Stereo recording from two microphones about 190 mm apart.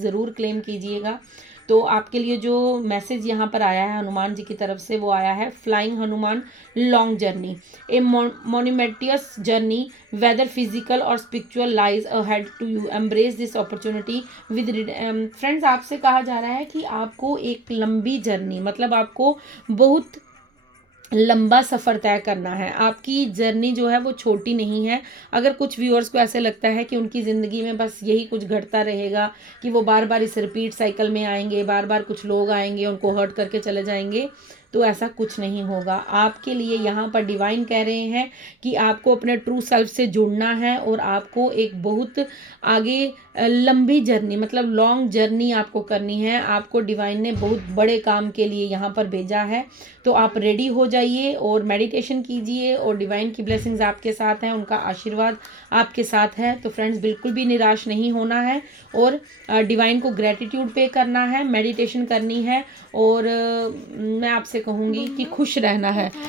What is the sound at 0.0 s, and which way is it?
Speech, 45° right (ahead or behind).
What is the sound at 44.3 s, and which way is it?
Speech, 50° right (ahead or behind).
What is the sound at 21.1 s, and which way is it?
Speech, 40° right (ahead or behind).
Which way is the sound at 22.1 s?
40° right (ahead or behind).